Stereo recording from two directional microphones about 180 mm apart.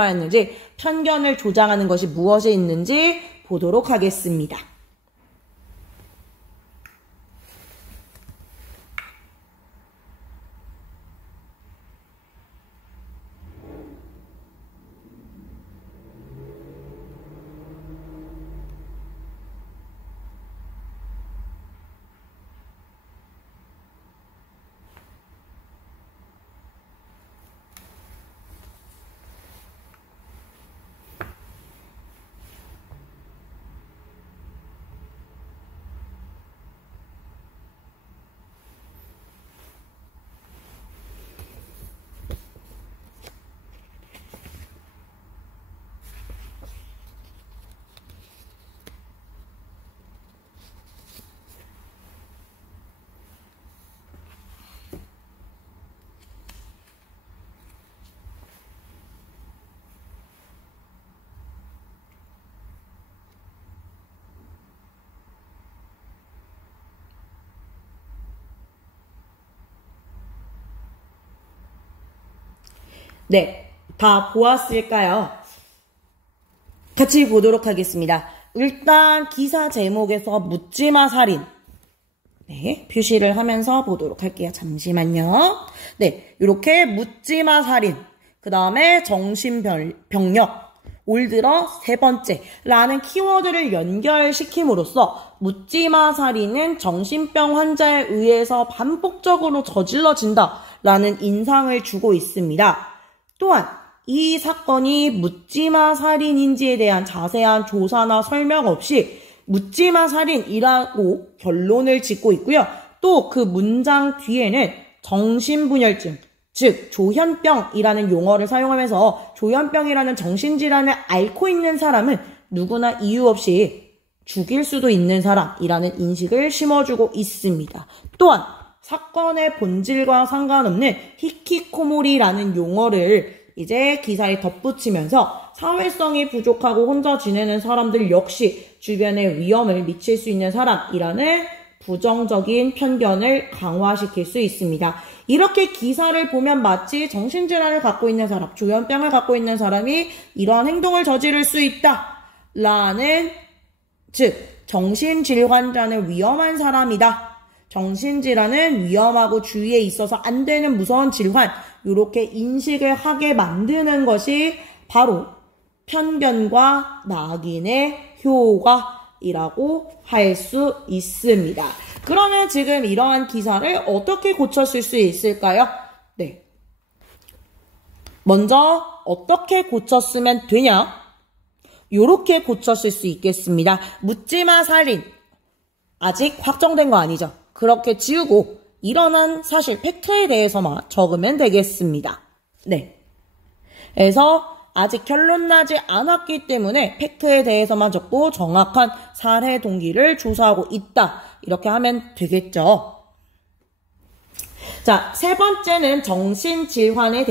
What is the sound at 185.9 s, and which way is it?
A woman's voice, 35° right (ahead or behind).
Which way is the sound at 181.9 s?
35° right (ahead or behind).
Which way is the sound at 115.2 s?
35° right (ahead or behind).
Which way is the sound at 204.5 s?
35° right (ahead or behind).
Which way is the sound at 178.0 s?
45° right (ahead or behind).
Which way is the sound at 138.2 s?
35° right (ahead or behind).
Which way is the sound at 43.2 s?
40° right (ahead or behind).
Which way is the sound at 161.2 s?
50° right (ahead or behind).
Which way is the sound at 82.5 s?
40° right (ahead or behind).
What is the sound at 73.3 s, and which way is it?
A woman's voice, 45° right (ahead or behind).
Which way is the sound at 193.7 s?
40° right (ahead or behind).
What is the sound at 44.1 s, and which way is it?
Vehicle, 40° right (ahead or behind).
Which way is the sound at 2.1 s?
20° right (ahead or behind).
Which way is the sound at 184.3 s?
40° right (ahead or behind).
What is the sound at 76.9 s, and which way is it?
A woman's voice, 45° right (ahead or behind).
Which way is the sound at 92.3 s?
50° right (ahead or behind).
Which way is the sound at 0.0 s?
30° right (ahead or behind).